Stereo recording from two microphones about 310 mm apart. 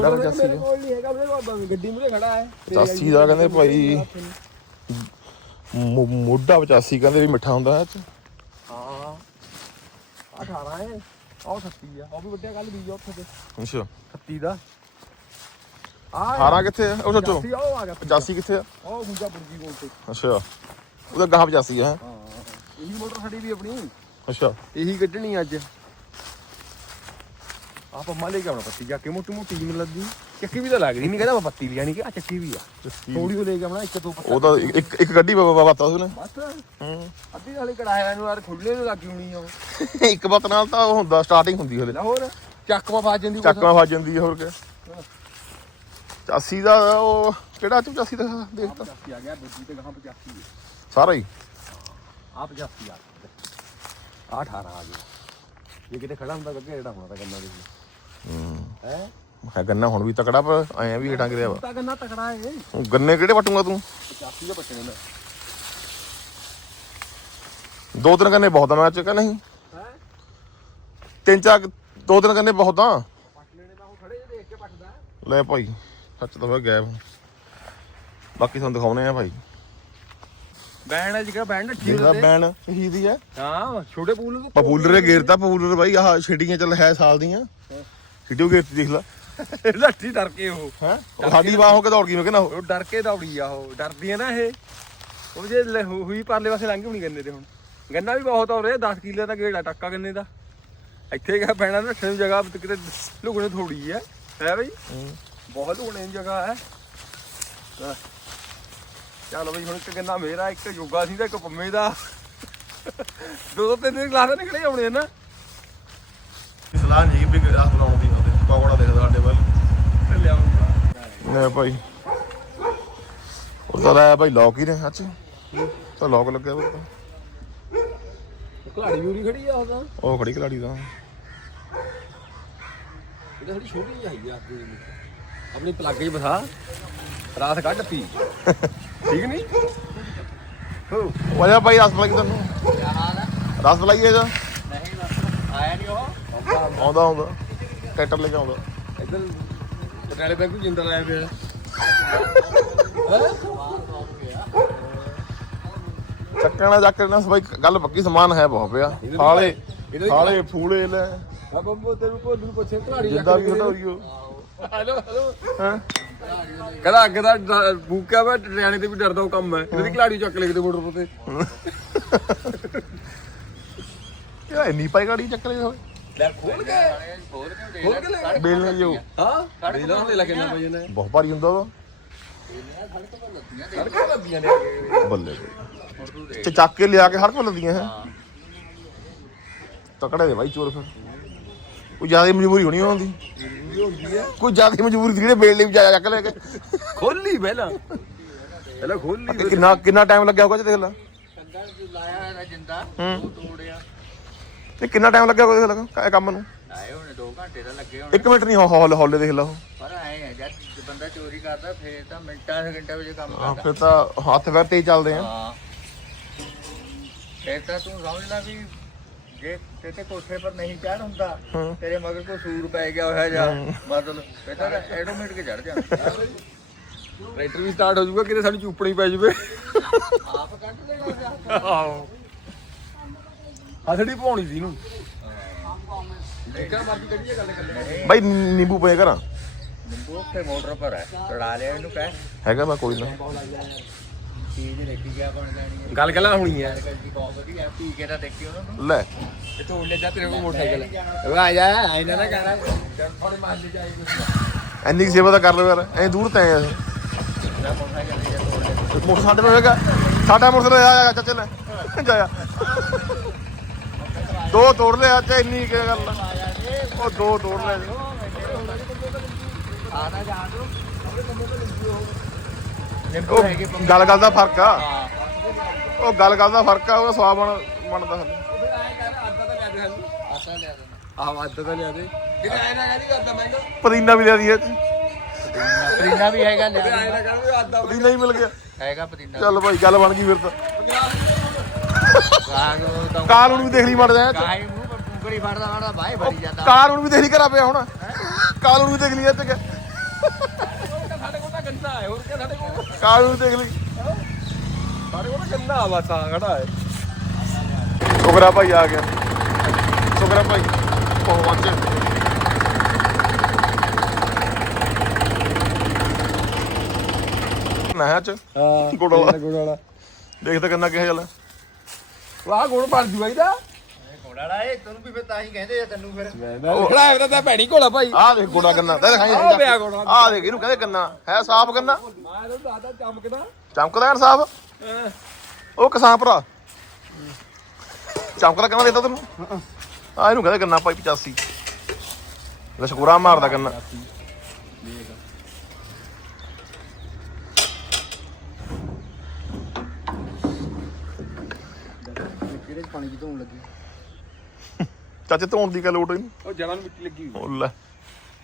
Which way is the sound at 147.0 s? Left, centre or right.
Centre.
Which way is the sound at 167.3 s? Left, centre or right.
Centre.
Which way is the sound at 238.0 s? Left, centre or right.
Centre.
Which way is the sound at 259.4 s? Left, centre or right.
Centre.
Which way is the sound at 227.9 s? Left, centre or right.
Centre.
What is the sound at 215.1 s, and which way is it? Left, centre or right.
Speech, centre.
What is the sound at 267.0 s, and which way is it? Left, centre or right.
Speech, centre.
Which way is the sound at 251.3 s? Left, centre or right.
Centre.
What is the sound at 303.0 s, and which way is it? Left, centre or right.
Speech, centre.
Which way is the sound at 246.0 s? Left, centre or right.
Centre.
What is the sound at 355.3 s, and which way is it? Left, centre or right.
Speech, centre.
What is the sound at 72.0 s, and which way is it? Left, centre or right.
Speech, centre.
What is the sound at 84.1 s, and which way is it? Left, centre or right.
Speech, centre.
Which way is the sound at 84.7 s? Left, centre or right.
Centre.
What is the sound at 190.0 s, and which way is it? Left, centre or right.
A man's voice, centre.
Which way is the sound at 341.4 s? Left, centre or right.
Left.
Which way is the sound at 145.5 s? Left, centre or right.
Centre.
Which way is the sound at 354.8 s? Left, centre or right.
Centre.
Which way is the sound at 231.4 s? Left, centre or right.
Centre.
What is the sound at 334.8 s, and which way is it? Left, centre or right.
Speech, left.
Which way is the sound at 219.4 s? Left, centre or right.
Centre.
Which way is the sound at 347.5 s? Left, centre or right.
Left.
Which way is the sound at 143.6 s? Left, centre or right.
Centre.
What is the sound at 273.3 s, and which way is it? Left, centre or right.
Speech, centre.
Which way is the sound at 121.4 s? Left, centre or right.
Centre.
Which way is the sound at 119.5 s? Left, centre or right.
Centre.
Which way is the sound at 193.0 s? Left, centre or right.
Left.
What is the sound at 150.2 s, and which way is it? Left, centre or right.
Speech, left.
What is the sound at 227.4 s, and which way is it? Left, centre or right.
Speech, left.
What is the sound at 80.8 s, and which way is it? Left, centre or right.
Speech, centre.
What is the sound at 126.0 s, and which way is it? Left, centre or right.
Speech, centre.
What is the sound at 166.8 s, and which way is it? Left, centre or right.
A man's voice, centre.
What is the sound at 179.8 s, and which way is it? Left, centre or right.
A man's voice, left.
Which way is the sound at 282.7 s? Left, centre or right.
Left.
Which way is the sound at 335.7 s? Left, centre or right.
Centre.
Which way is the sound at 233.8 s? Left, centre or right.
Centre.